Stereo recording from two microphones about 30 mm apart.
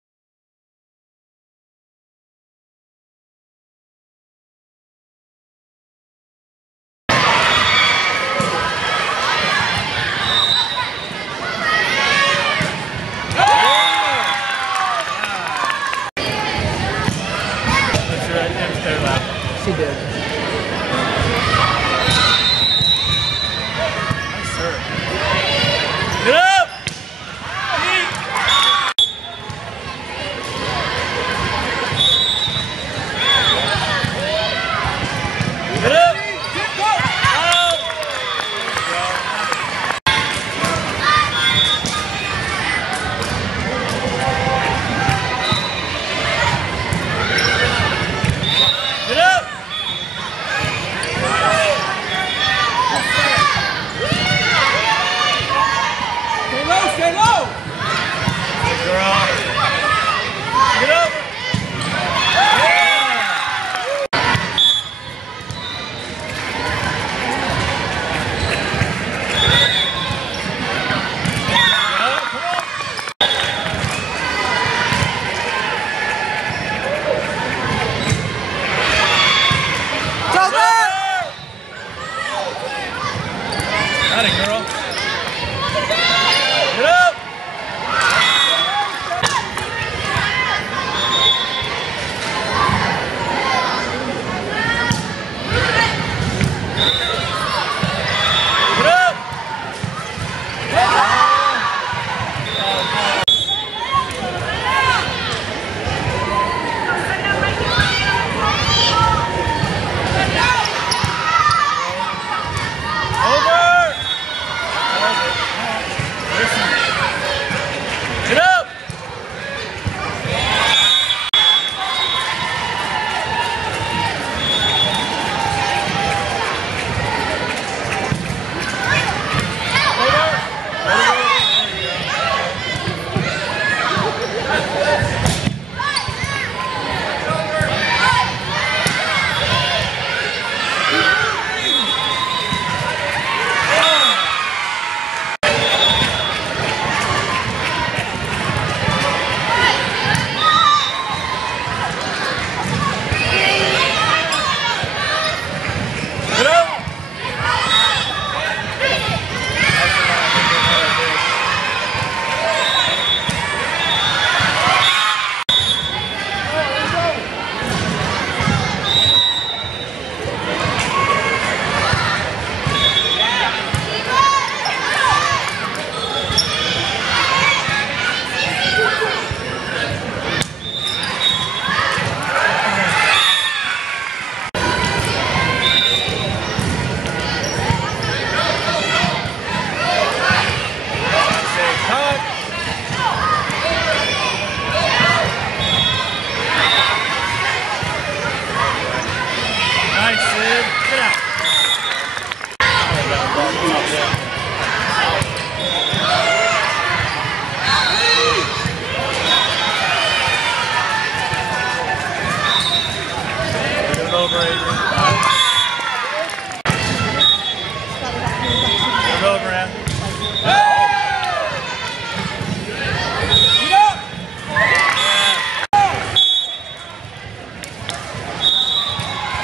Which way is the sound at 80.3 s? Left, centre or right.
Centre.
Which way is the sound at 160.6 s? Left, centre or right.
Left.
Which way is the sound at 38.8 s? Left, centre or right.
Left.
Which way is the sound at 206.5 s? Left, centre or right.
Centre.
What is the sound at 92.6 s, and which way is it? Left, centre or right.
Children playing, centre.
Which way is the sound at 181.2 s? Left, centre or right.
Centre.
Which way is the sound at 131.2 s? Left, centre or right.
Centre.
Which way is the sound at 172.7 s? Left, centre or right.
Centre.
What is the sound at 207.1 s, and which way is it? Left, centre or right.
Basketball bounce, centre.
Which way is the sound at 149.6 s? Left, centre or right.
Centre.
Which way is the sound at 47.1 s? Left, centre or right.
Left.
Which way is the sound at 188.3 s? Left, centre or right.
Left.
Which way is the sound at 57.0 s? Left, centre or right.
Left.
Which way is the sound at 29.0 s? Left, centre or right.
Centre.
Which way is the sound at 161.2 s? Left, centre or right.
Centre.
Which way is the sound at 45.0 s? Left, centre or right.
Centre.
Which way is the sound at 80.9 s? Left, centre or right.
Left.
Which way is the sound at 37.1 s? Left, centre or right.
Centre.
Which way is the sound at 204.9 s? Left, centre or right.
Centre.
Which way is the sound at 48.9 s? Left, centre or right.
Left.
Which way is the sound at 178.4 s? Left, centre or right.
Centre.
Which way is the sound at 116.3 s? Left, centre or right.
Centre.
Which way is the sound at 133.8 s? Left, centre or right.
Centre.